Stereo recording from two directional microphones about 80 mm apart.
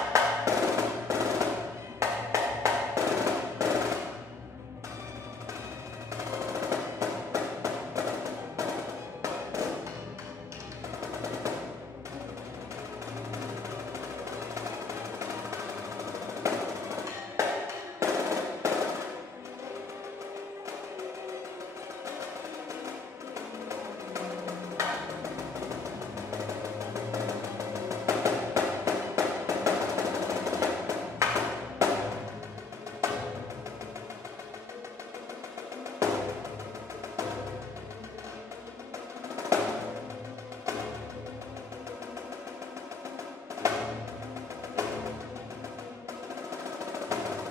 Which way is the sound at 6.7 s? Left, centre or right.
Right.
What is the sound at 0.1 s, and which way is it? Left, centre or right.
Music, right.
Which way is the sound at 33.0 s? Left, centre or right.
Right.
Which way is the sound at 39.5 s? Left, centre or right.
Right.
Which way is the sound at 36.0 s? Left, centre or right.
Right.